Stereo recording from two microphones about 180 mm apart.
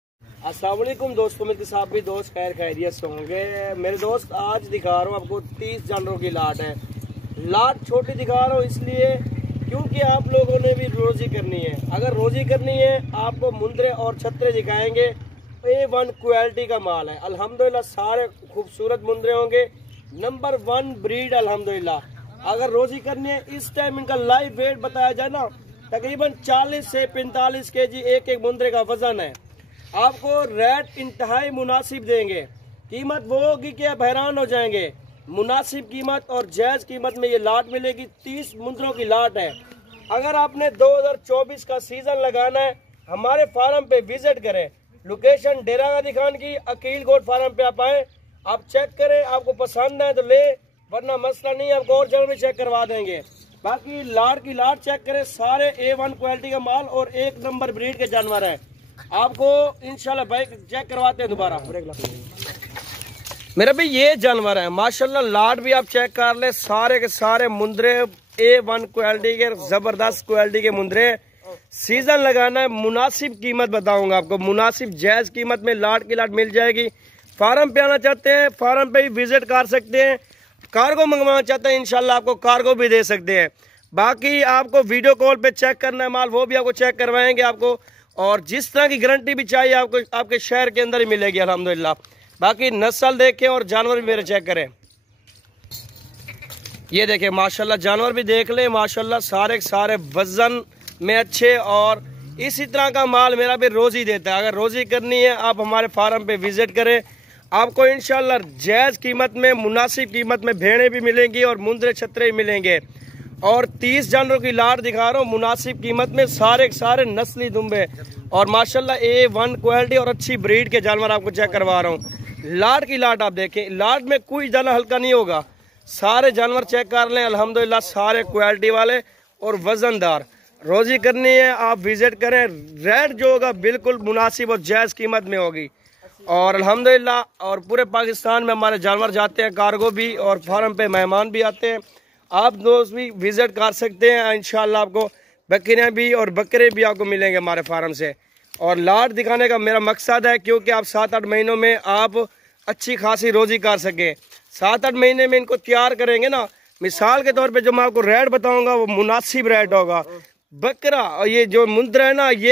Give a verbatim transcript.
अस्सलाम वालेकुम दोस्तों, मेरे साथ भी दोस्त खैर खैरियत से होंगे। मेरे दोस्त आज दिखा रहा हूँ आपको तीस जानवरों की लाट है। लाट छोटी दिखा रहा हूँ इसलिए क्योंकि आप लोगों ने भी रोज़ी करनी है। अगर रोज़ी करनी है आपको मुंदरे और छतरे दिखाएंगे। ए वन क्वालिटी का माल है अल्हम्दुलिल्लाह, सारे खूबसूरत मुंदरे होंगे, नंबर वन ब्रीड अल्हम्दुलिल्लाह। अगर रोज़ी करनी है इस टाइम इनका लाइव वेट बताया जाए ना, तकरीबन चालीस से पैंतालीस के जी एक एक मुंदरे का वजन है। आपको रेट इंतहाई मुनासिब देंगे, कीमत वो होगी कि आप हैरान हो जाएंगे। मुनासिब कीमत और जायज़ कीमत में ये लाट मिलेगी। तीस मुंदरों की लाट है। अगर आपने दो हज़ार चौबीस का सीजन लगाना है हमारे फार्म पे विजिट करें। लोकेशन डेरा गादी खान की अकील गोट फार्म पे आप आए, आप चेक करें, आपको पसंद है तो ले, वरना मसला नहीं, आपको और जगह भी चेक करवा देंगे। बाकी लाट की लाट चेक करें, सारे ए वन क्वालिटी का माल और एक नंबर ब्रीड के जानवर है। आपको इंशाल्लाह बाइक चेक करवाते हैं दोबारा। मेरा भाई ये जानवर है माशाल्लाह, लाट भी आप चेक कर ले, सारे के सारे मुंदरे ए वन क्वालिटी के, जबरदस्त क्वालिटी के मुंदरे। सीजन लगाना है, मुनासिब कीमत बताऊंगा आपको, मुनासिब जायज कीमत में लाट की लाट मिल जाएगी। फार्म पे आना चाहते हैं फार्म पे भी विजिट कर सकते हैं, कार्गो मंगवाना चाहते हैं इंशाल्लाह आपको कार्गो भी दे सकते हैं। बाकी आपको वीडियो कॉल पे चेक करना है माल, वो भी आपको चेक करवाएंगे आपको, और जिस तरह की गारंटी भी चाहिए आपको आपके शहर के अंदर ही मिलेगी अल्हम्दुलिल्लाह। बाकी नस्ल देखें और जानवर भी मेरे चेक करें। ये देखें माशाल्लाह, जानवर भी देख ले माशाल्लाह, सारे सारे वजन में अच्छे, और इसी तरह का माल मेरा भी रोज़ी देता है। अगर रोज़ी करनी है आप हमारे फार्म पे विजिट करें, आपको इंशाल्लाह जायज़ कीमत में, मुनासिब कीमत में भेड़ें भी मिलेंगी और मुंदरे छतरे भी मिलेंगे। और तीस जानवरों की लाट दिखा रहा हूँ मुनासिब कीमत में, सारे सारे नस्ली दुम्बे और माशाल्लाह ए वन क्वालिटी और अच्छी ब्रीड के जानवर आपको चेक करवा रहा हूँ। लाट की लाट आप देखें, लाट में कोई दाना हल्का नहीं होगा, सारे जानवर चेक कर लें अल्हम्दुलिल्लाह, सारे क्वालिटी वाले और वजनदार। रोज़ी करनी है आप विजिट करें, रेट जो होगा बिल्कुल मुनासिब और जायज़ कीमत में होगी। और अल्हम्दुलिल्लाह और पूरे पाकिस्तान में हमारे जानवर जाते हैं, कार्गो भी, और फार्म पे मेहमान भी आते हैं। आप दोस्त भी विजिट कर सकते हैं इंशाल्लाह, आपको बकरियां भी और बकरे भी आपको मिलेंगे हमारे फार्म से। और लाट दिखाने का मेरा मकसद है क्योंकि आप सात आठ महीनों में आप अच्छी खासी रोज़ी कर सकें। सात आठ महीने में इनको तैयार करेंगे ना, मिसाल के तौर पे जो मैं आपको रेट बताऊंगा वो मुनासिब रेट होगा। बकरा और ये जो मुंदरा है ना, ये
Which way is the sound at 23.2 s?
40° left (ahead or behind).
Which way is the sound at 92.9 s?
Centre (ahead or behind).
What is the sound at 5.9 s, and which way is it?
Speech, 30° left (ahead or behind).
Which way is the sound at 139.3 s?
Centre (ahead or behind).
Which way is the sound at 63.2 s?
Centre (ahead or behind).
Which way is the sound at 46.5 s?
45° left (ahead or behind).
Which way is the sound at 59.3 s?
30° left (ahead or behind).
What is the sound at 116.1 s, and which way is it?
Speech, centre (ahead or behind).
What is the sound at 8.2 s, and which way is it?
Speech, 40° left (ahead or behind).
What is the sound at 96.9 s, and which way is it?
Speech, centre (ahead or behind).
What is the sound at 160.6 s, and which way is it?
Speech, 5° left (ahead or behind).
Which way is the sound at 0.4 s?
40° left (ahead or behind).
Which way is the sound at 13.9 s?
20° left (ahead or behind).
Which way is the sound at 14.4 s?
40° left (ahead or behind).